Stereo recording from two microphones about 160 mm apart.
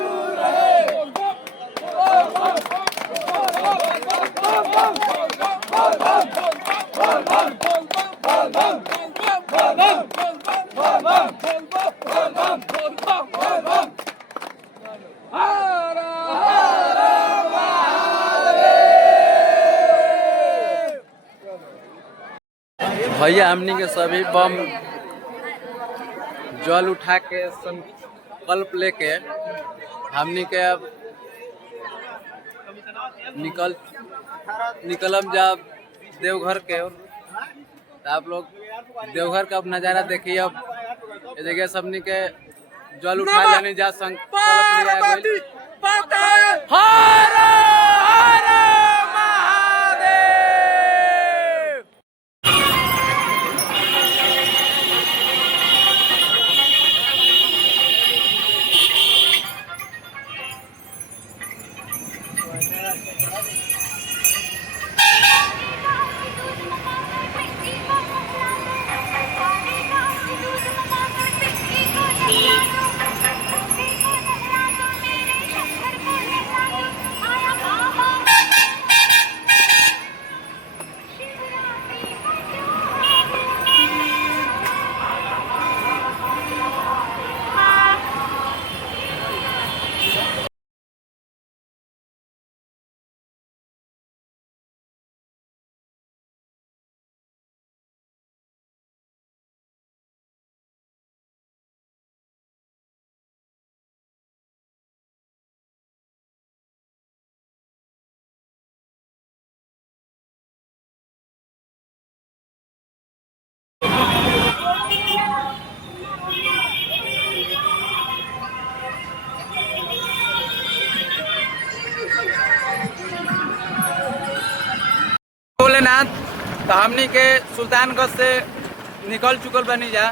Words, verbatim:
भैया हमनी के सभी बम जल उठा के संकल्प लेके हमनी के अब निकल निकलम जा देवघर के। आप लोग देवघर का अब नज़ारा देखिए। अब ये जगह सबनी के जल उठा लेने जा संकल्प लिया। भोलेनाथ तो हमनी के सुल्तानगंज से निकल चुकल बनी जा।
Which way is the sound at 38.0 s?
5° right (ahead or behind).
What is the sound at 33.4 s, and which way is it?
A man's voice, centre (ahead or behind).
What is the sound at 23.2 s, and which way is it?
A man's voice, centre (ahead or behind).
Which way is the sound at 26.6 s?
5° right (ahead or behind).